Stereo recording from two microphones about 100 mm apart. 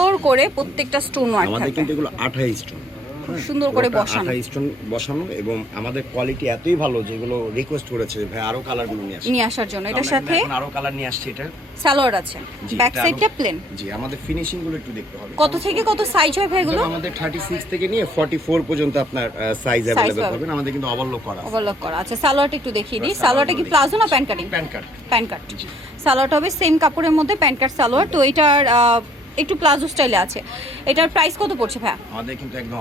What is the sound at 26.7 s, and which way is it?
A woman's voice, 35° right (ahead or behind).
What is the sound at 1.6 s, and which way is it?
Speech, 35° right (ahead or behind).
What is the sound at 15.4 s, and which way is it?
Speech, 80° right.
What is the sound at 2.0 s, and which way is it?
Speech, 15° right (ahead or behind).